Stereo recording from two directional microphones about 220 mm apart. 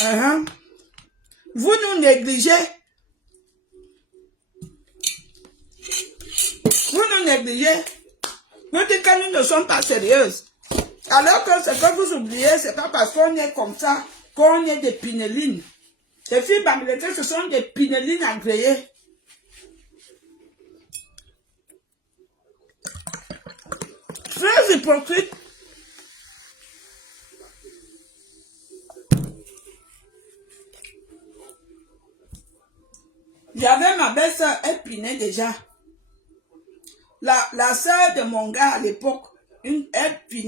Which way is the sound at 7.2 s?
15° left (ahead or behind).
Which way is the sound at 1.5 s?
10° left (ahead or behind).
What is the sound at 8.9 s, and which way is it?
Speech, 15° left (ahead or behind).